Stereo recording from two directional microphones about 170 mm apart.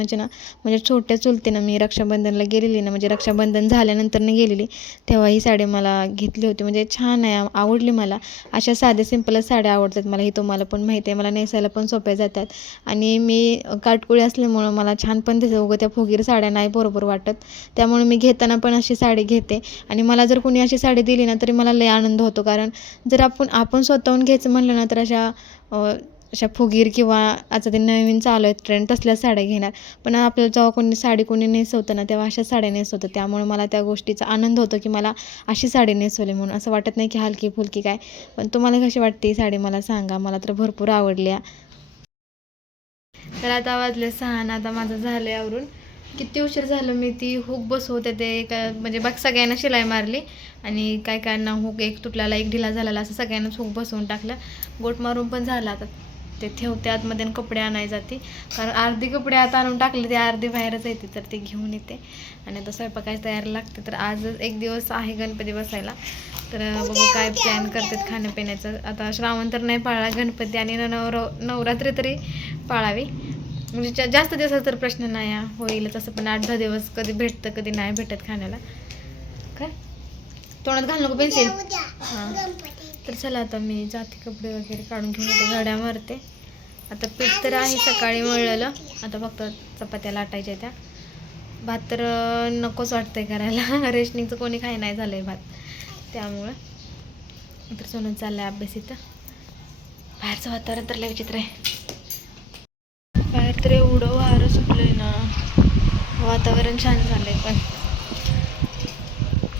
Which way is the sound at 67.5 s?
5° right (ahead or behind).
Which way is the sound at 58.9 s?
20° left (ahead or behind).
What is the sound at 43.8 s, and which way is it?
A woman's voice, 5° right (ahead or behind).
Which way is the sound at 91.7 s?
Centre (ahead or behind).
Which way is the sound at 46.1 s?
30° left (ahead or behind).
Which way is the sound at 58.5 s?
10° left (ahead or behind).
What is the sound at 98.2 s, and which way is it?
A woman's voice, 5° left (ahead or behind).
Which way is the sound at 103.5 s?
Centre (ahead or behind).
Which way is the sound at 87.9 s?
Centre (ahead or behind).